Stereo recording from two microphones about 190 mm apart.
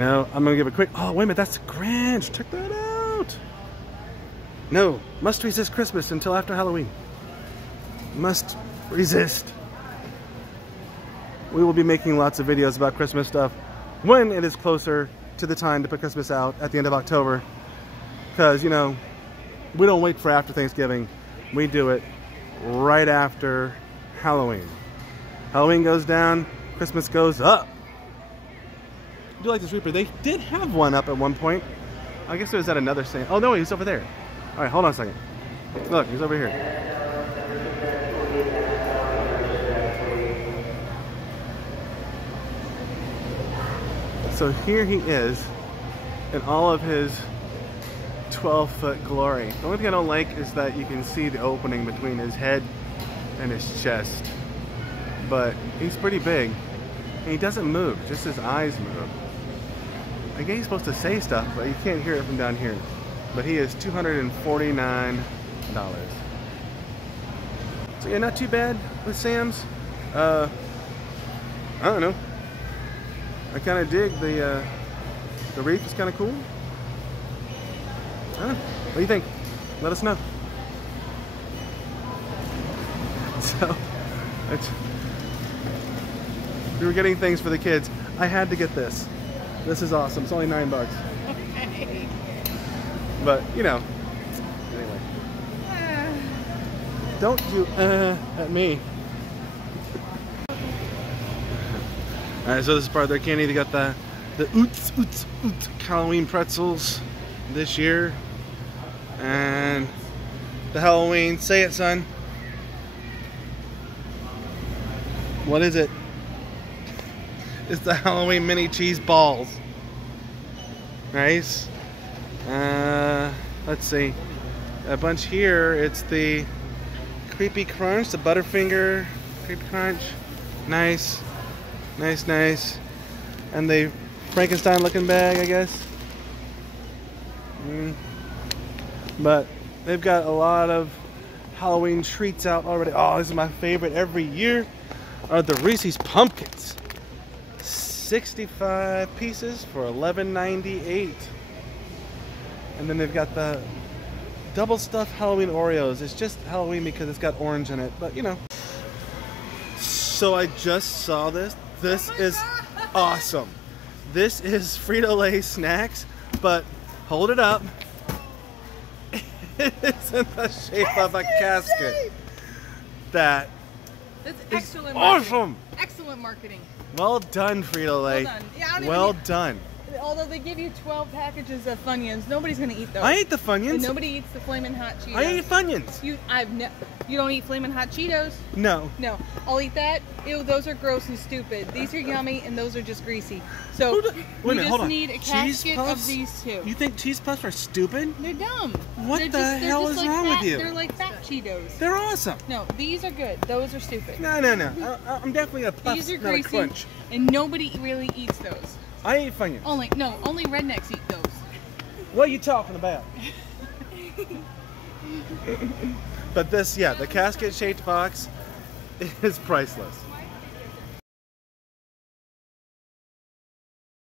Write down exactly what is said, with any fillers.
Now I'm gonna give a quick, oh wait a minute, that's Grinch, check that out. No, must resist Christmas until after Halloween. Must resist. We will be making lots of videos about Christmas stuff when it is closer to the time to put Christmas out at the end of October. Because, you know, we don't wait for after Thanksgiving. We do it right after Halloween. Halloween goes down, Christmas goes up. I do like this Reaper. They did have one up at one point. I guess it was at another stand. Oh no, he's over there. All right, hold on a second. Look, he's over here. So here he is in all of his twelve foot glory. The only thing I don't like is that you can see the opening between his head and his chest. But he's pretty big. And he doesn't move, just his eyes move. I guess he's supposed to say stuff, but you can't hear it from down here. But he is two hundred forty-nine dollars. So yeah, not too bad with Sam's. Uh, I don't know. I kind of dig the uh, the reef is kind of cool. I don't know. What do you think? Let us know. So, it's, we were getting things for the kids. I had to get this. This is awesome. It's only nine bucks. Okay. But, you know, anyway. Uh. Don't you uh at me. Alright, so this is part of their candy. They got the the Oots Oots Oots Halloween pretzels this year. And the Halloween, say it, son. What is it? It's the Halloween mini cheese balls. Nice. Uh, let's see. A bunch here. It's the Creepy Crunch, the Butterfinger Creepy Crunch. Nice. Nice, nice. And the Frankenstein looking bag, I guess. Mm. But they've got a lot of Halloween treats out already. Oh, this is my favorite every year. Are the Reese's Pumpkins. sixty-five pieces for eleven ninety-eight. And then they've got the double stuffed Halloween Oreos. It's just Halloween because it's got orange in it, but you know. So I just saw this. This oh is God. Awesome. This is Frito-Lay snacks, but hold it up. It's in the shape That's of a casket. Shape. That That's excellent awesome. Marketing. Excellent marketing. Well done, Frito-Lay. Well done. Yeah, well even, done. Although they give you twelve packages of Funyuns, nobody's gonna eat those. I eat the Funyuns. But nobody eats the Flamin' Hot Cheetos. I eat Funyuns. You, I've ne You don't eat Flamin' Hot Cheetos? No. No. I'll eat that. Ew, those are gross and stupid. These are yummy, and those are just greasy. So Wait a minute, we just hold on. need a casket of these two. You think cheese puffs are stupid? They're dumb. What they're the just, hell is like wrong fat, with you? They're like fat Cheetos. They're awesome. No, these are good. Those are stupid. No, no, no. I, I'm definitely a puff, these are not greasy, a crunch. And nobody really eats those. I eat Funyuns. Only, no, only rednecks eat those. What are you talking about? But this, yeah, the casket-shaped box is priceless.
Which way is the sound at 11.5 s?
15° left (ahead or behind).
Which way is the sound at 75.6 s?
10° left (ahead or behind).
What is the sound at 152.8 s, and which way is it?
Speech, 5° left (ahead or behind).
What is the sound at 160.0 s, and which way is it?
Speech, centre (ahead or behind).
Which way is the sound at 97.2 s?
20° right (ahead or behind).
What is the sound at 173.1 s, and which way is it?
Speech, centre (ahead or behind).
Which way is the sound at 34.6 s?
10° left (ahead or behind).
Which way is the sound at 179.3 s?
Centre (ahead or behind).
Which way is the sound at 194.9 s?
30° right (ahead or behind).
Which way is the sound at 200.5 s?
30° right (ahead or behind).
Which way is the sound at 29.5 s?
25° left (ahead or behind).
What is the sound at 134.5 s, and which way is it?
Speech, centre (ahead or behind).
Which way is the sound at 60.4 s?
10° left (ahead or behind).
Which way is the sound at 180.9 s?
35° right (ahead or behind).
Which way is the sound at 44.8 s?
15° left (ahead or behind).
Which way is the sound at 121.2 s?
Centre (ahead or behind).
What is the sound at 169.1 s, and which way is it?
A man's voice, centre (ahead or behind).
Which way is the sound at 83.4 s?
10° left (ahead or behind).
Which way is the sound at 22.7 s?
15° left (ahead or behind).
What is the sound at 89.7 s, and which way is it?
Speech, 15° left (ahead or behind).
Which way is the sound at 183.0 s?
5° left (ahead or behind).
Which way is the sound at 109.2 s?
Centre (ahead or behind).